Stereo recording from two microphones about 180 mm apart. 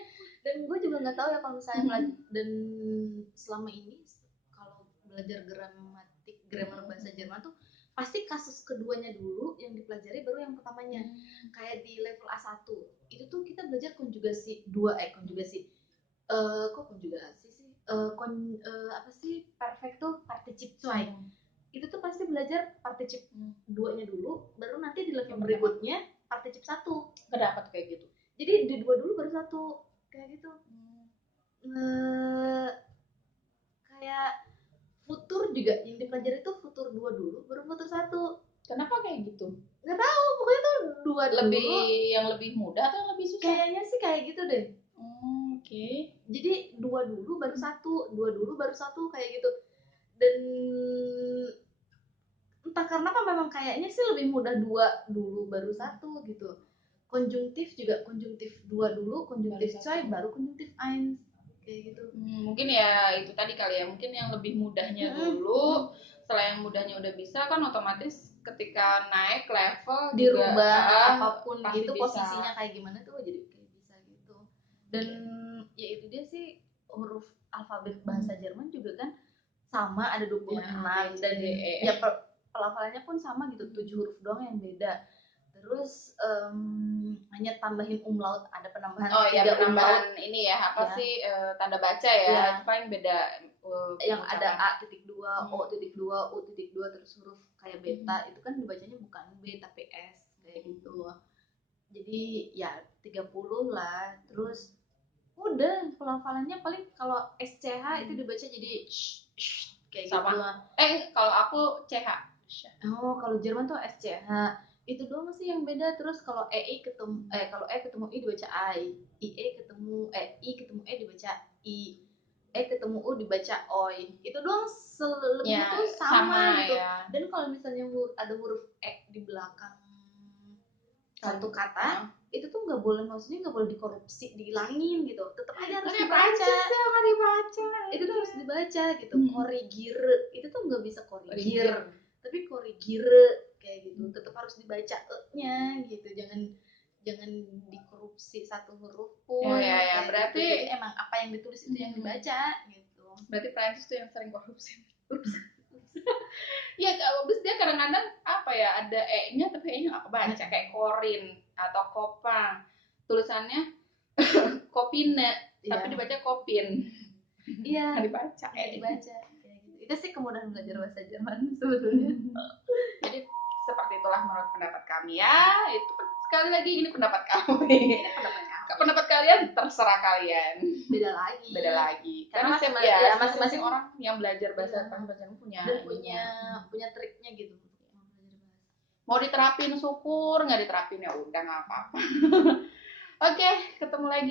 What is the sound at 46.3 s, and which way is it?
A woman's voice, 15° right (ahead or behind).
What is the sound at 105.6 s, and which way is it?
A woman's voice, 15° right (ahead or behind).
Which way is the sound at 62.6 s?
25° left (ahead or behind).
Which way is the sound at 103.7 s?
15° right (ahead or behind).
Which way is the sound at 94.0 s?
15° right (ahead or behind).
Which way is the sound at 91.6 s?
25° left (ahead or behind).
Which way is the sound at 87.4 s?
15° right (ahead or behind).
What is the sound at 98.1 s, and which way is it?
A woman's voice, 15° right (ahead or behind).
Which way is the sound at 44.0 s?
15° right (ahead or behind).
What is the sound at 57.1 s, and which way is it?
A woman's voice, 15° right (ahead or behind).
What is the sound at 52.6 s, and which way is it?
A woman's voice, 15° right (ahead or behind).